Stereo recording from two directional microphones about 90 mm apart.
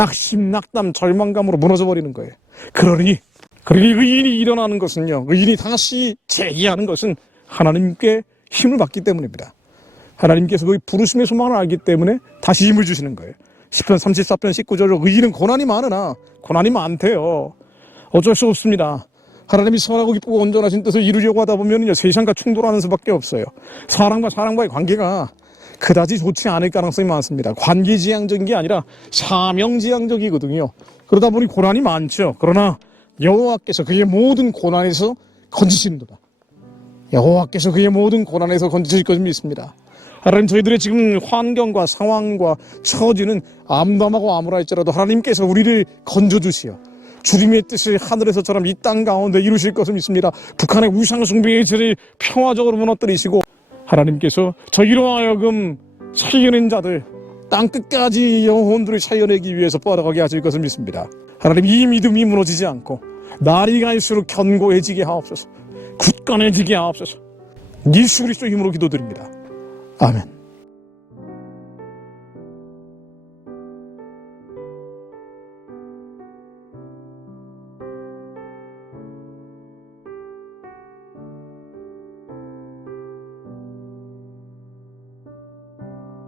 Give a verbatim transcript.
낙심낙담 절망감으로 무너져 버리는 거예요. 그러니 그러니 의인이 일어나는 것은요, 의인이 다시 재기하는 것은 하나님께 힘을 받기 때문입니다. 하나님께서 그 부르심의 소망을 알기 때문에 다시 힘을 주시는 거예요. 시편 삼십사 편 십구 절로 의인은 고난이 많으나 고난이 많대요. 어쩔 수 없습니다. 하나님이 선하고 기쁘고 온전하신 뜻을 이루려고 하다 보면요, 세상과 충돌하는 수밖에 없어요. 사람과 사람과의 관계가 그다지 좋지 않을 가능성이 많습니다. 관계지향적인 게 아니라 사명지향적이거든요. 그러다 보니 고난이 많죠. 그러나 여호와께서 그의 모든 고난에서 건지시는도다. 여호와께서 그의 모든 고난에서 건지실 것을 믿습니다. 하나님, 저희들의 지금 환경과 상황과 처지는 암담하고 암울할지라도 하나님께서 우리를 건져주시어 주님의 뜻을 하늘에서처럼 이 땅 가운데 이루실 것을 믿습니다. 북한의 우상숭배의 죄를 평화적으로 무너뜨리시고 하나님께서 저희로 하여금 살려낸 자들, 땅 끝까지 영혼들을 살려내기 위해서 뻗어가게 하실 것을 믿습니다. 하나님, 이 믿음이 무너지지 않고 날이 갈수록 견고해지게 하옵소서. 굳건해지게 하옵소서. 예수 그리스도 이름으로 기도드립니다. 아멘.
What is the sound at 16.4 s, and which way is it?
Speech, 20° left (ahead or behind).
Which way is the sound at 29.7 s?
40° left (ahead or behind).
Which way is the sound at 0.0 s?
25° left (ahead or behind).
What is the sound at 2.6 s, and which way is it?
Speech, 25° left (ahead or behind).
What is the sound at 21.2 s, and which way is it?
Speech, 30° left (ahead or behind).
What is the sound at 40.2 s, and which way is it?
Speech, 15° left (ahead or behind).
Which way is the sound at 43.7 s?
45° left (ahead or behind).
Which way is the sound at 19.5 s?
40° left (ahead or behind).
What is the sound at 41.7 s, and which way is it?
Speech, 30° left (ahead or behind).